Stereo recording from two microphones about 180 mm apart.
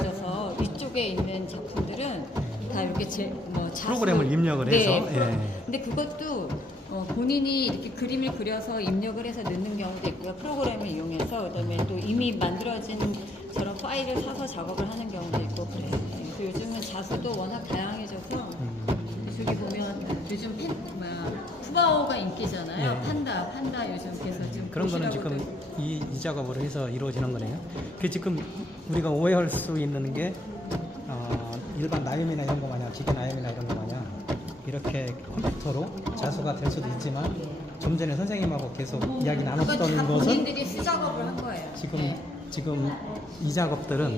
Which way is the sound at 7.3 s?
60° left (ahead or behind).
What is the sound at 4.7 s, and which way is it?
A woman's voice, 45° left (ahead or behind).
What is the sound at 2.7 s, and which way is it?
A woman's voice, 50° left (ahead or behind).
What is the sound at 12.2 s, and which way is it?
A woman's voice, 35° left (ahead or behind).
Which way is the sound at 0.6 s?
35° left (ahead or behind).